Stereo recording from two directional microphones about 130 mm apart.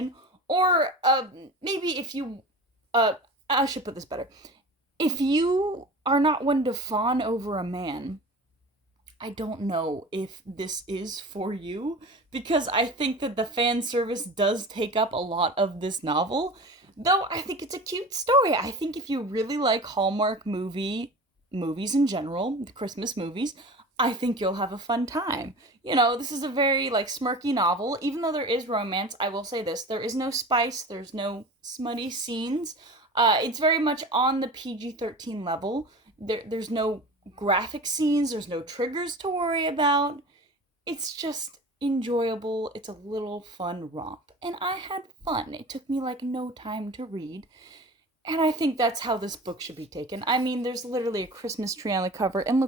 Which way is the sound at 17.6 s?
30° right (ahead or behind).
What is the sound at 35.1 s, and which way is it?
Speech, 35° right (ahead or behind).